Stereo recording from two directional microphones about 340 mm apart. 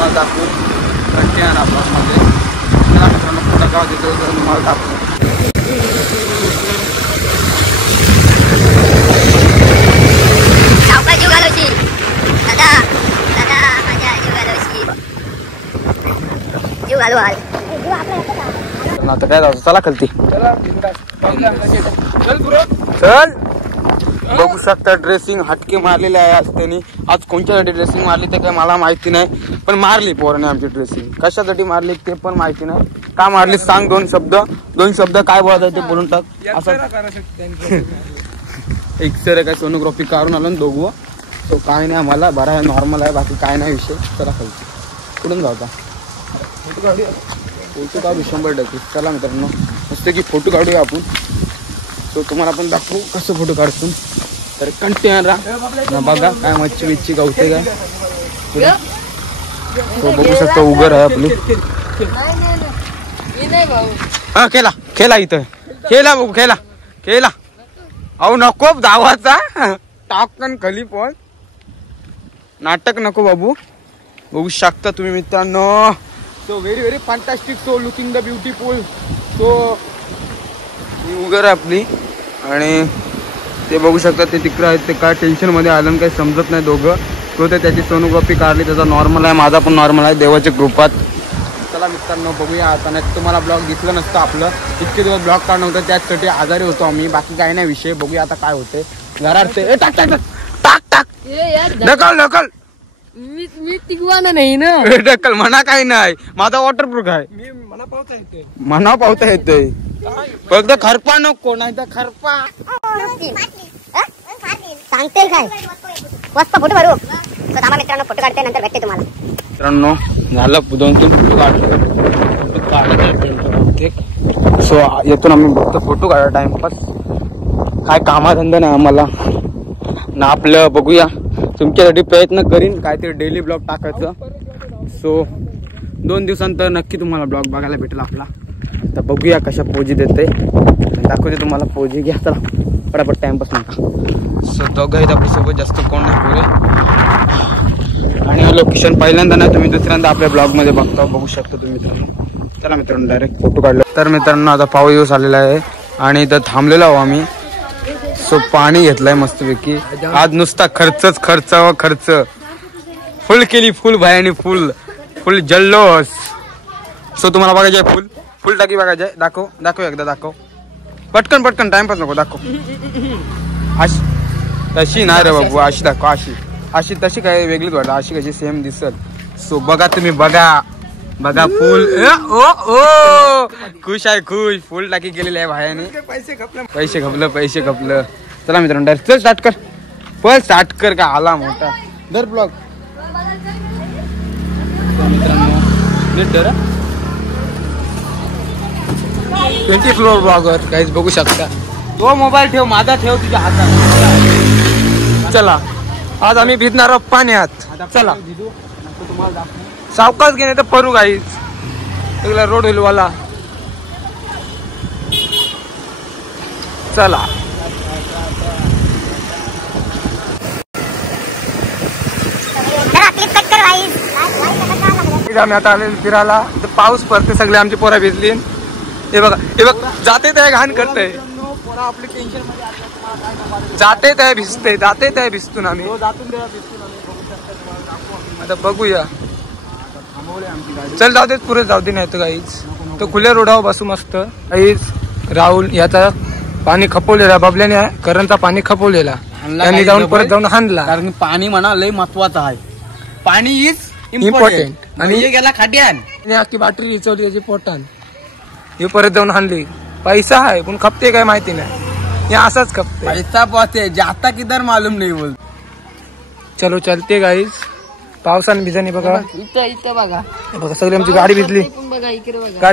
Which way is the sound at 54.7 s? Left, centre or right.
Centre.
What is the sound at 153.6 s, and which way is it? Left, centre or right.
A man's voice, centre.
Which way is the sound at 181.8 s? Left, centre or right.
Centre.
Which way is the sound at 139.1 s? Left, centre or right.
Centre.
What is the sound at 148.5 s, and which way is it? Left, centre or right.
A man's voice, centre.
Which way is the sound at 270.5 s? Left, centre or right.
Centre.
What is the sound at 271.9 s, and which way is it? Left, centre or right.
A man's voice, left.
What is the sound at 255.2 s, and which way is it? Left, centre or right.
A man's voice, right.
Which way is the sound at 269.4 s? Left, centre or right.
Right.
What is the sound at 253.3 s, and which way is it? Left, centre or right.
A man's voice, right.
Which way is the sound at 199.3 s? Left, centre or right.
Centre.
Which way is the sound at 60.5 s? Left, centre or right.
Centre.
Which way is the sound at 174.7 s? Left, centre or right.
Centre.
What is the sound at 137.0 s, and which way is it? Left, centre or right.
Speech, centre.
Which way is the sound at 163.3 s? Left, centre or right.
Centre.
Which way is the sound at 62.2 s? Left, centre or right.
Centre.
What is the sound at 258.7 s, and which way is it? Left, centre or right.
A man's voice, centre.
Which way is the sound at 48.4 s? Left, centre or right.
Centre.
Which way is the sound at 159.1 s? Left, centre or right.
Centre.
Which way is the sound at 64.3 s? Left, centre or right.
Centre.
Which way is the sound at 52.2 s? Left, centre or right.
Centre.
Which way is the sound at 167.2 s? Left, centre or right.
Centre.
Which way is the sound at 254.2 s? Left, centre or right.
Centre.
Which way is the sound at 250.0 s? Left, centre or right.
Centre.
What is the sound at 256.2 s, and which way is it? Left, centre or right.
Speech, centre.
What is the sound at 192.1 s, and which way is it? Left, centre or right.
Speech, centre.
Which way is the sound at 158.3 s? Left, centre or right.
Centre.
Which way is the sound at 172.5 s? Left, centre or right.
Centre.